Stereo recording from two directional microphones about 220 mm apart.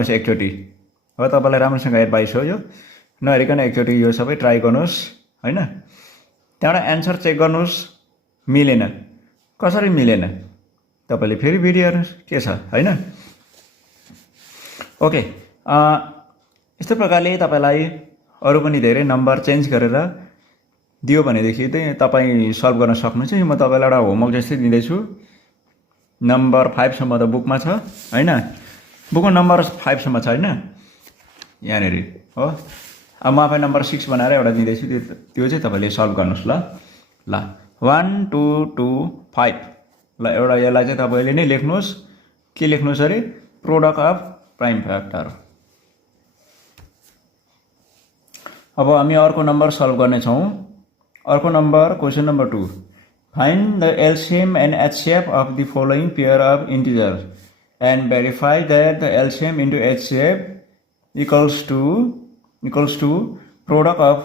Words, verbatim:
एकचोटि अब तपाईँलाई राम्रोसँग एडभाइस हो यो, नहेरिकन एकचोटि यो सबै ट्राई गर्नुहोस् हैन। त्यहाँबाट एन्सर चेक गर्नुहोस्, मिलेन कसरी मिलेन तपाईँले फेरि भिडियो हेर्नुहोस् के छ हैन। ओके, यस्तो प्रकारले तपाईँलाई अरू पनि धेरै नम्बर चेन्ज गरेर दियो भनेदेखि चाहिँ तपाईँ सल्भ गर्न सक्नुहुन्छ। यो म तपाईँलाई एउटा होमवर्क जस्तै दिँदैछु। नम्बर फाइभसम्म त बुकमा छ हैन, बुकमा नम्बर फाइभसम्म छ हैन यहाँनिर हो। अब म आफै नम्बर सिक्स बनाएर एउटा दिँदैछु, त्यो त्यो चाहिँ तपाईँले सल्भ गर्नुहोस् ल ल वान टू टू फाइभ ल। एउटा यसलाई चाहिँ तपाईँले नै लेख्नुहोस्, के लेख्नुहोस् अरे प्रोडक्ट अफ प्राइम फ्याक्टर। अब हामी अर्को नम्बर सल्भ गर्नेछौँ। अर्को number question number two, find the LCM and HCF of the following pair of integers and verify that the LCM into HCF equals two equals two product of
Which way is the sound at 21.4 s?
15° left (ahead or behind).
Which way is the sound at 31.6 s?
15° left (ahead or behind).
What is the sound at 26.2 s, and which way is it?
A man's voice, 15° left (ahead or behind).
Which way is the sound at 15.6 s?
15° left (ahead or behind).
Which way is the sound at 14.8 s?
15° left (ahead or behind).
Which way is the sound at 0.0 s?
10° left (ahead or behind).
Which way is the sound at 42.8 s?
15° left (ahead or behind).